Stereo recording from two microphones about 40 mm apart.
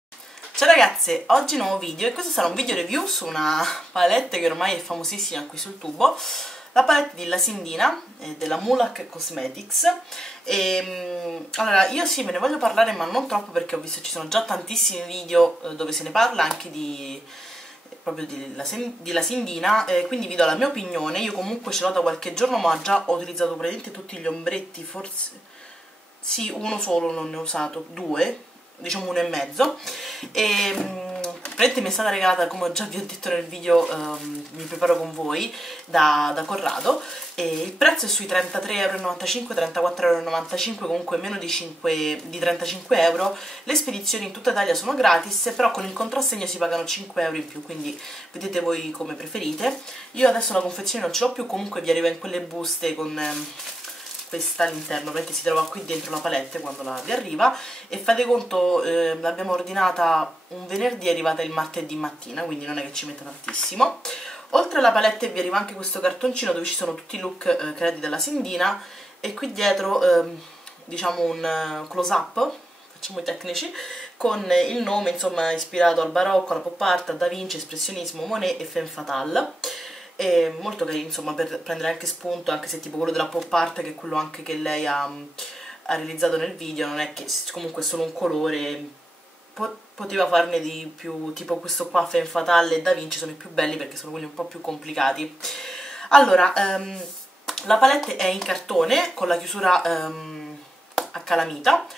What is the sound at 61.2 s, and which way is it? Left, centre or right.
Speech, centre.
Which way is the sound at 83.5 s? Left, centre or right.
Centre.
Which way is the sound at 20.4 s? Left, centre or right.
Centre.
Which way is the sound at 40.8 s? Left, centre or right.
Centre.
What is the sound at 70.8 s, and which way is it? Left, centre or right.
Speech, centre.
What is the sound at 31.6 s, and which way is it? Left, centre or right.
Speech, centre.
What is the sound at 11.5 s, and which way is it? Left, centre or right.
A woman's voice, centre.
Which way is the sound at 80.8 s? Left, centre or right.
Centre.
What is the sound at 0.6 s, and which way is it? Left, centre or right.
A woman's voice, centre.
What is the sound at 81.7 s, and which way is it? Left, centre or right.
Speech, centre.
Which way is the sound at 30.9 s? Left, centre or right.
Centre.